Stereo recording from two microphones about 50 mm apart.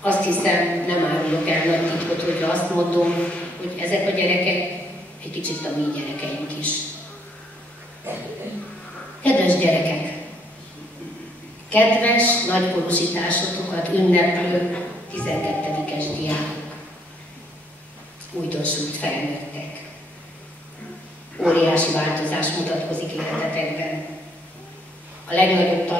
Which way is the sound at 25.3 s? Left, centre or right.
Left.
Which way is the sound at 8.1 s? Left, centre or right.
Right.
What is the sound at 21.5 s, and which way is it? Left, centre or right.
Speech, left.